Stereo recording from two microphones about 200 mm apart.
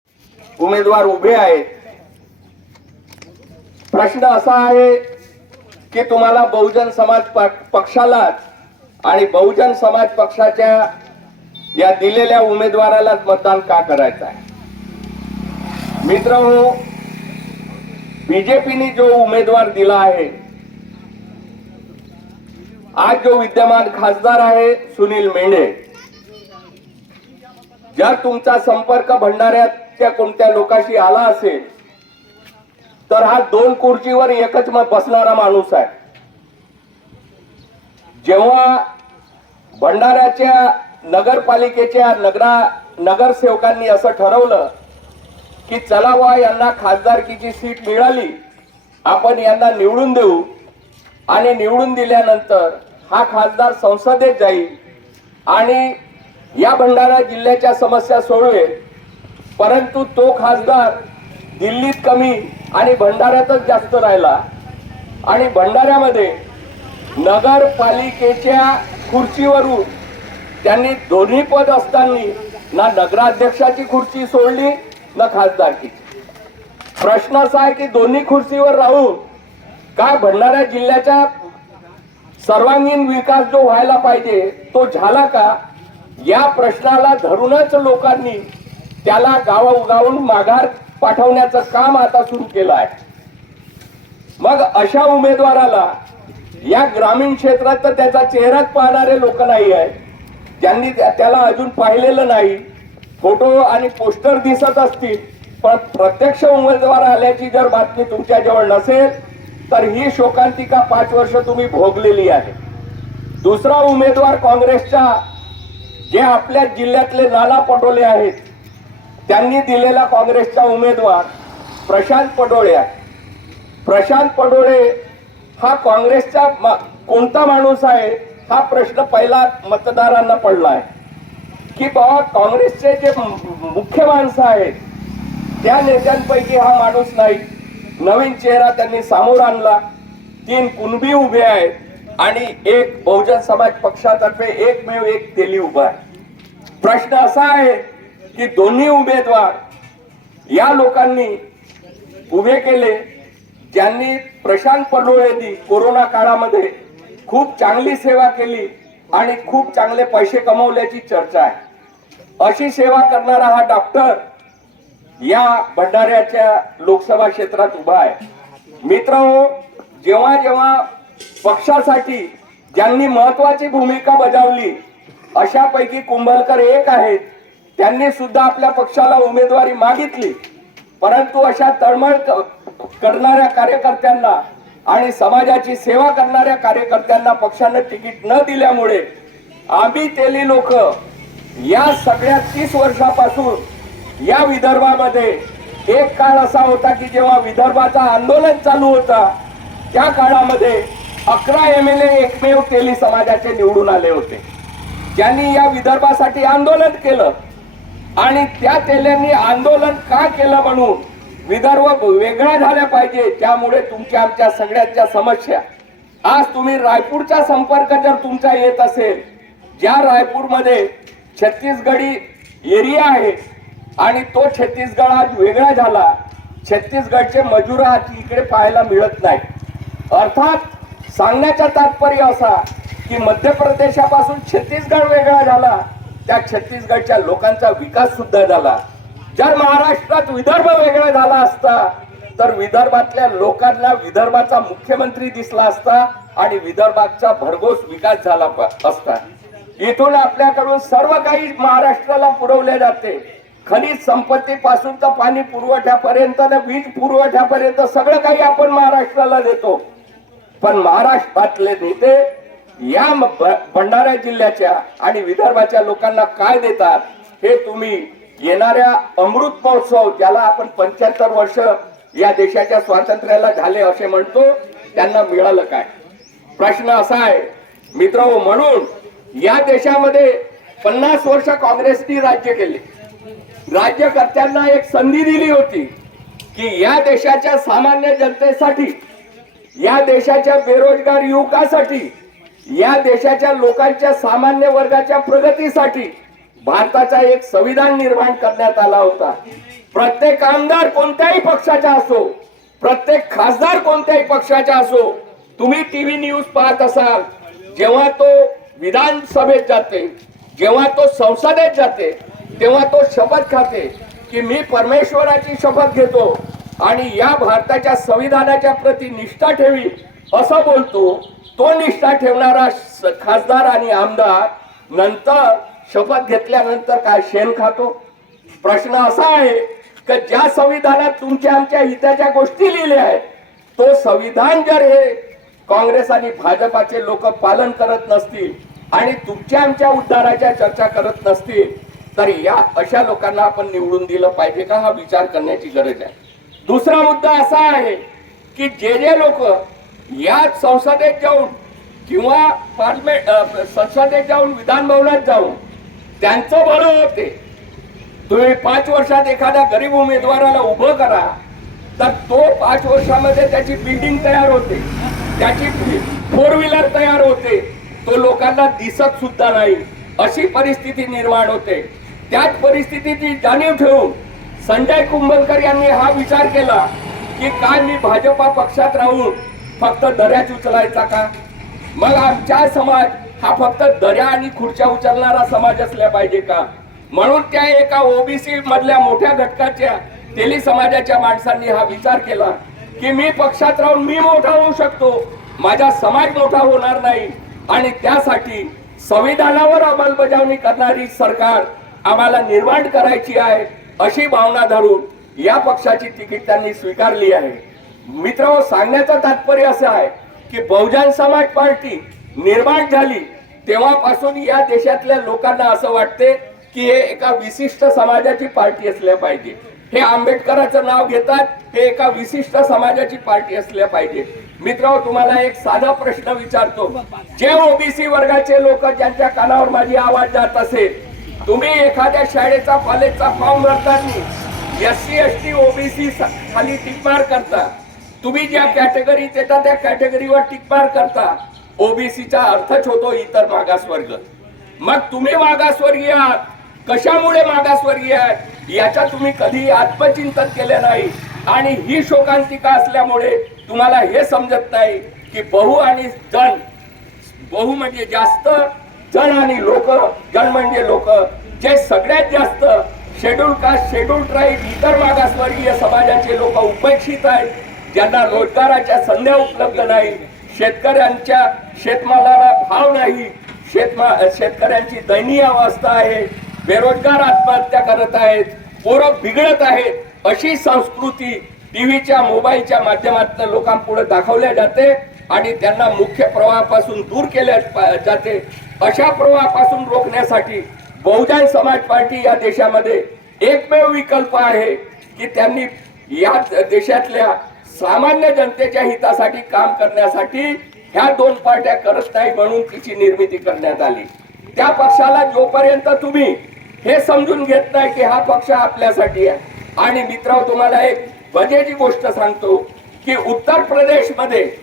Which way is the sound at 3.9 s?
15° left (ahead or behind).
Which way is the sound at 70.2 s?
55° right (ahead or behind).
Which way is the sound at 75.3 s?
35° left (ahead or behind).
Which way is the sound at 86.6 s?
35° left (ahead or behind).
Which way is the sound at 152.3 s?
25° left (ahead or behind).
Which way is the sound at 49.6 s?
20° left (ahead or behind).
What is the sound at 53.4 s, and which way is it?
A man's voice, 25° left (ahead or behind).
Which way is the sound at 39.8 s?
20° left (ahead or behind).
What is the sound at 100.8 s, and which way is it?
Speech, 35° left (ahead or behind).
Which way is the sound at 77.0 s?
25° left (ahead or behind).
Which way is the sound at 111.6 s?
25° left (ahead or behind).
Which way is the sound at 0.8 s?
20° left (ahead or behind).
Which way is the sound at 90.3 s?
40° left (ahead or behind).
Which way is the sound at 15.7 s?
Centre (ahead or behind).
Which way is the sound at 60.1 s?
30° left (ahead or behind).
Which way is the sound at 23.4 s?
20° left (ahead or behind).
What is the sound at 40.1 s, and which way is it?
A man's voice, 35° left (ahead or behind).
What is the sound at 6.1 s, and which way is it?
A man's voice, 20° left (ahead or behind).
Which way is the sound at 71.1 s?
25° left (ahead or behind).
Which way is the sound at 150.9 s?
30° left (ahead or behind).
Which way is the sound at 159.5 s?
20° left (ahead or behind).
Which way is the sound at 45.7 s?
20° left (ahead or behind).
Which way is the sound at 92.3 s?
25° left (ahead or behind).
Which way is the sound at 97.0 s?
30° left (ahead or behind).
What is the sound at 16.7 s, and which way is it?
Vehicle, 45° right (ahead or behind).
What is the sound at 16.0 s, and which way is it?
A man's voice, 25° left (ahead or behind).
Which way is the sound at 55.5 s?
20° left (ahead or behind).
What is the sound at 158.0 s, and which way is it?
A man's voice, 40° left (ahead or behind).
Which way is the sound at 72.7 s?
25° left (ahead or behind).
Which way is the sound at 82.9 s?
25° left (ahead or behind).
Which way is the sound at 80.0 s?
10° right (ahead or behind).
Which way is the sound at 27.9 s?
20° left (ahead or behind).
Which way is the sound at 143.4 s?
20° left (ahead or behind).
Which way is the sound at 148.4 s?
25° left (ahead or behind).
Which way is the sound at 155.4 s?
15° left (ahead or behind).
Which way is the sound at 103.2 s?
25° left (ahead or behind).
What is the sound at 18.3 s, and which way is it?
A man's voice, 25° left (ahead or behind).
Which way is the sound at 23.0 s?
20° left (ahead or behind).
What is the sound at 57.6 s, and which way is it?
A man's voice, 25° left (ahead or behind).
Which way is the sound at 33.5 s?
20° left (ahead or behind).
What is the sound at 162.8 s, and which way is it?
A man's voice, 25° left (ahead or behind).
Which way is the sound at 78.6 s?
15° left (ahead or behind).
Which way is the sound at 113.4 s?
30° left (ahead or behind).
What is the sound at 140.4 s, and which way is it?
A man's voice, 20° left (ahead or behind).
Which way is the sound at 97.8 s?
40° left (ahead or behind).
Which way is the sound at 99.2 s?
25° left (ahead or behind).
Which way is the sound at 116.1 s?
30° left (ahead or behind).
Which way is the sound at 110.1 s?
35° left (ahead or behind).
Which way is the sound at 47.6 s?
20° left (ahead or behind).